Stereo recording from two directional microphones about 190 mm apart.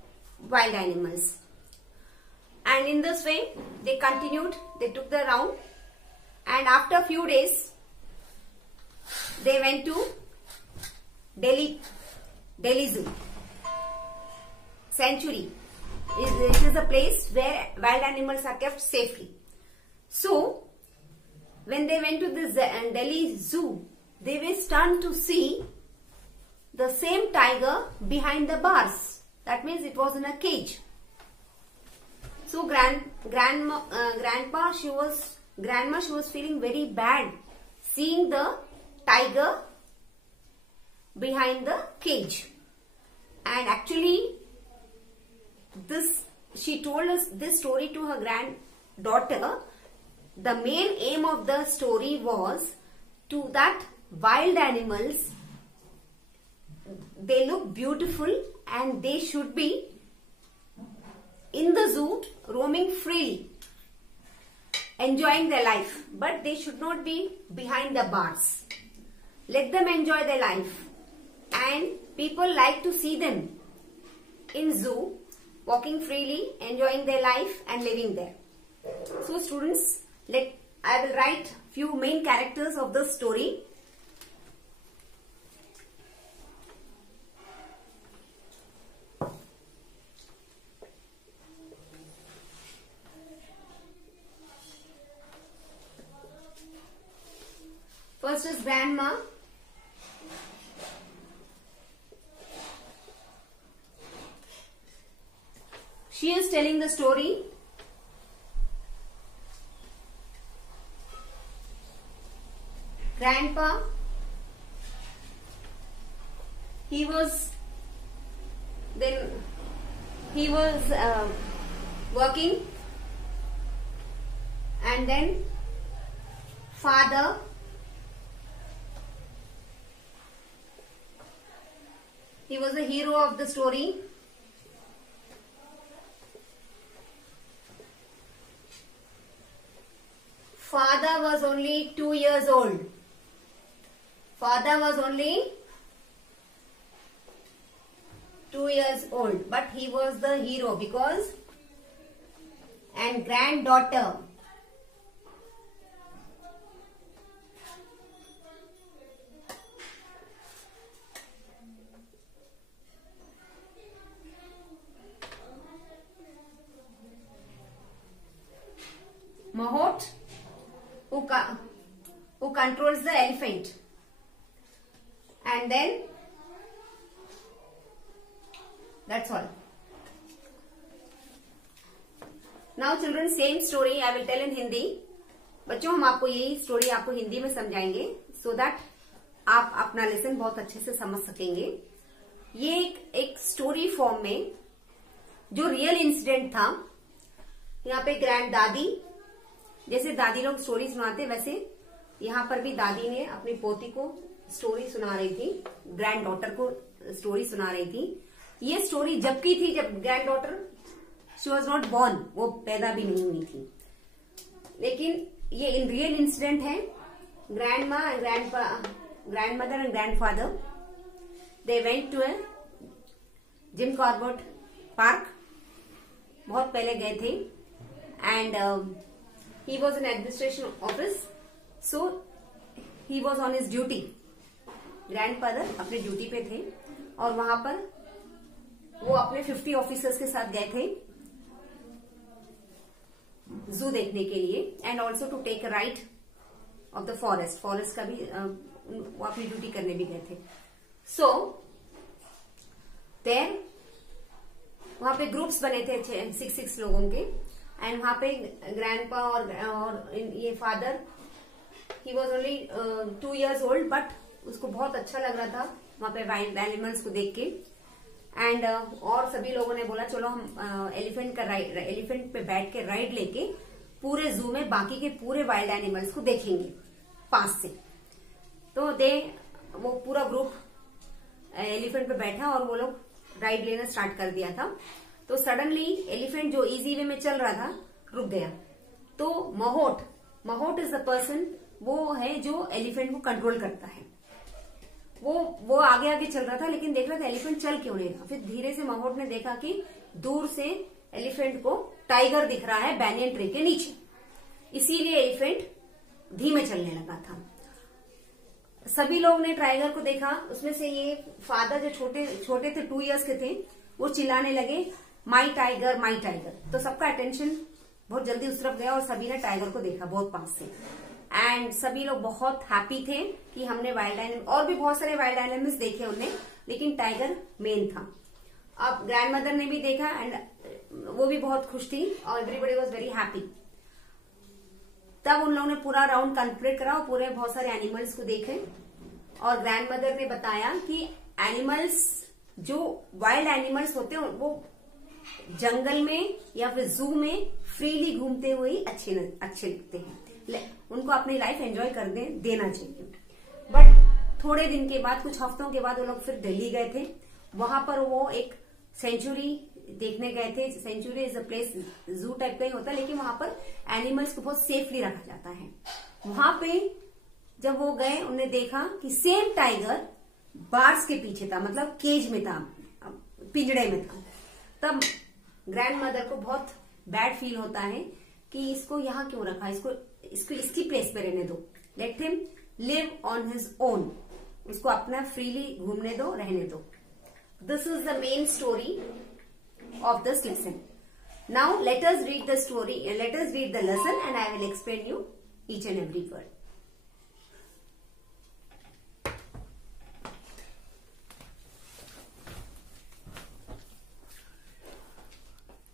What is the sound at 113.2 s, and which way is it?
A woman's voice, 5° left (ahead or behind).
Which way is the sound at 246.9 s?
10° right (ahead or behind).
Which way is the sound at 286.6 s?
10° right (ahead or behind).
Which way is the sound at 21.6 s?
10° right (ahead or behind).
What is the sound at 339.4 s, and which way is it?
A woman's voice, 10° right (ahead or behind).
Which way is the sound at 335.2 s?
15° right (ahead or behind).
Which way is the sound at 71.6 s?
10° right (ahead or behind).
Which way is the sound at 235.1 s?
15° right (ahead or behind).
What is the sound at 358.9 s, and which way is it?
A woman's voice, 15° right (ahead or behind).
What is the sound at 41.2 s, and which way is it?
A woman's voice, 5° right (ahead or behind).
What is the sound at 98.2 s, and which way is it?
A woman's voice, 5° left (ahead or behind).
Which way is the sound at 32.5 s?
5° right (ahead or behind).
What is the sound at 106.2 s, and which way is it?
A woman's voice, 10° left (ahead or behind).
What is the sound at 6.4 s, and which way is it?
A woman's voice, 5° right (ahead or behind).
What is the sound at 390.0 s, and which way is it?
A woman's voice, 15° right (ahead or behind).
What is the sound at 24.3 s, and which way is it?
A woman's voice, 10° right (ahead or behind).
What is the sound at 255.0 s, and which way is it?
A woman's voice, 10° right (ahead or behind).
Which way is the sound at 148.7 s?
Centre (ahead or behind).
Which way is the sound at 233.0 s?
10° right (ahead or behind).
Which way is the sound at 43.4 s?
5° right (ahead or behind).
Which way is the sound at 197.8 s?
5° right (ahead or behind).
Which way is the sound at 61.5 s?
5° right (ahead or behind).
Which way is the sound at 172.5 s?
Centre (ahead or behind).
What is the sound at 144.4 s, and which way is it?
Speech, centre (ahead or behind).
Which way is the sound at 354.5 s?
15° right (ahead or behind).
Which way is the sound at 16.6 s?
10° right (ahead or behind).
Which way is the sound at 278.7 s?
10° right (ahead or behind).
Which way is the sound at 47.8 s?
5° right (ahead or behind).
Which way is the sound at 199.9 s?
10° right (ahead or behind).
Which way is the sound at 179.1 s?
10° left (ahead or behind).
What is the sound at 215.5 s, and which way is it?
A woman's voice, 10° right (ahead or behind).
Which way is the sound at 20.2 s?
5° right (ahead or behind).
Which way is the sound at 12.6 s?
10° right (ahead or behind).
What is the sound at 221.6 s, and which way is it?
A woman's voice, 10° right (ahead or behind).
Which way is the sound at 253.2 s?
10° right (ahead or behind).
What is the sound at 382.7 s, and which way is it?
A woman's voice, 15° right (ahead or behind).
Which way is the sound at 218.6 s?
5° right (ahead or behind).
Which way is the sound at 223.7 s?
10° right (ahead or behind).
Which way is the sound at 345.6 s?
10° right (ahead or behind).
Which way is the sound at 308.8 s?
15° right (ahead or behind).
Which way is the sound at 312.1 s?
15° right (ahead or behind).